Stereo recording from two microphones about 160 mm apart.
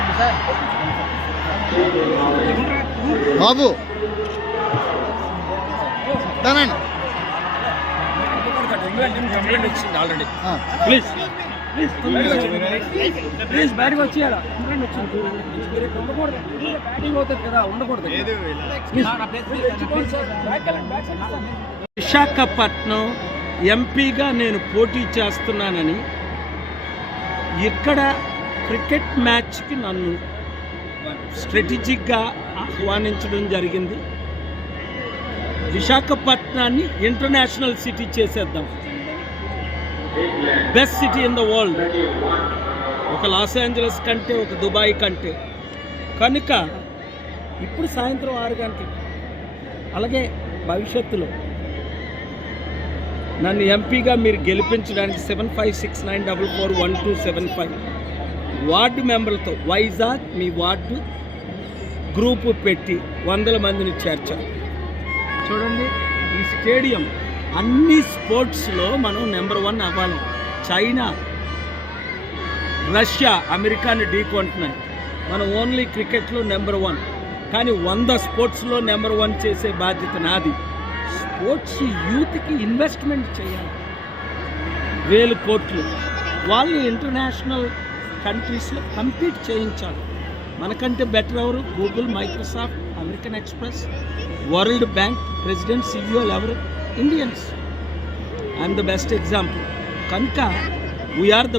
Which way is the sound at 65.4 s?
5° left (ahead or behind).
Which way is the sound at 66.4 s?
10° left (ahead or behind).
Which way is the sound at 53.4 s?
10° left (ahead or behind).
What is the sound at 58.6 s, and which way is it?
A man's voice, 10° left (ahead or behind).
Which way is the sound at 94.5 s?
Centre (ahead or behind).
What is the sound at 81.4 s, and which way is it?
Speech, 10° left (ahead or behind).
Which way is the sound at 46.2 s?
5° left (ahead or behind).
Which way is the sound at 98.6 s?
Centre (ahead or behind).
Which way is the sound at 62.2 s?
10° left (ahead or behind).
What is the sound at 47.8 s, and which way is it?
A man's voice, 10° left (ahead or behind).